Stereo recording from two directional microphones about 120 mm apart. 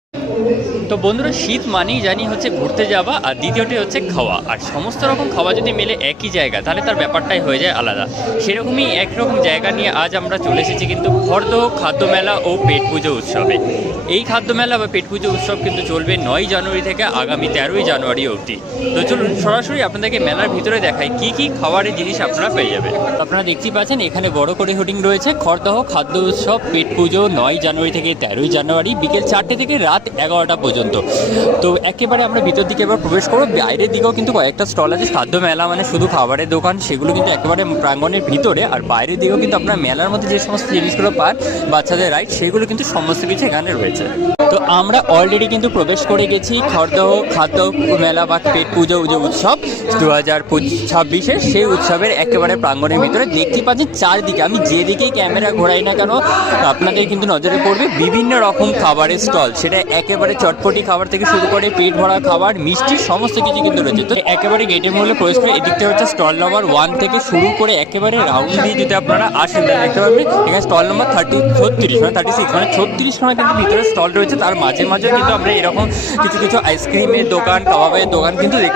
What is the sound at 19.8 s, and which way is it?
Speech, 5° right (ahead or behind).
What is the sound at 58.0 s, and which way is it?
Speech, 15° right (ahead or behind).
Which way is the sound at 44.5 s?
55° right (ahead or behind).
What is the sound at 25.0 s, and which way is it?
A man's voice, 40° right (ahead or behind).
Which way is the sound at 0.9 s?
5° left (ahead or behind).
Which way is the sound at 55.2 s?
40° right (ahead or behind).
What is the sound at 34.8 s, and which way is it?
A man's voice, 20° right (ahead or behind).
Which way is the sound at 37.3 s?
40° right (ahead or behind).